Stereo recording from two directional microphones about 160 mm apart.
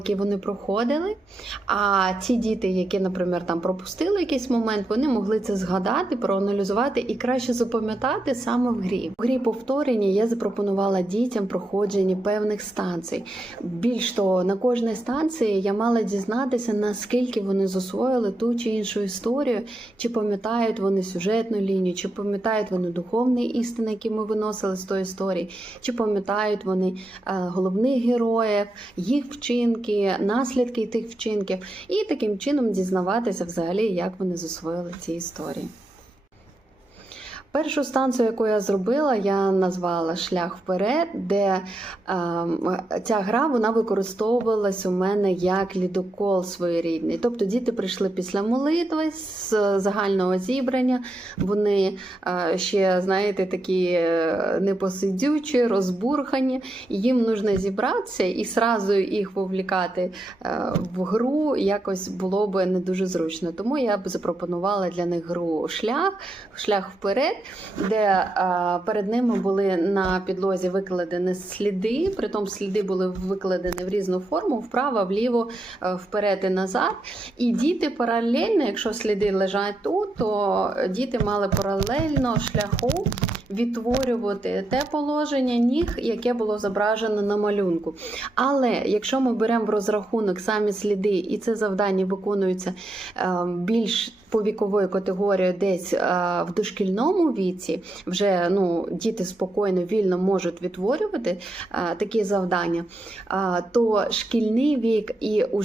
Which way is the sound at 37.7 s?
5° left (ahead or behind).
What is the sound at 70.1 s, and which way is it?
A woman's voice, 5° left (ahead or behind).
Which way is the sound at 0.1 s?
5° left (ahead or behind).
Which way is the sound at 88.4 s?
5° left (ahead or behind).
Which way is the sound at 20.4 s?
5° left (ahead or behind).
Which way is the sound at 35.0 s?
5° left (ahead or behind).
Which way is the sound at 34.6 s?
10° right (ahead or behind).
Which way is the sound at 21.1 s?
5° left (ahead or behind).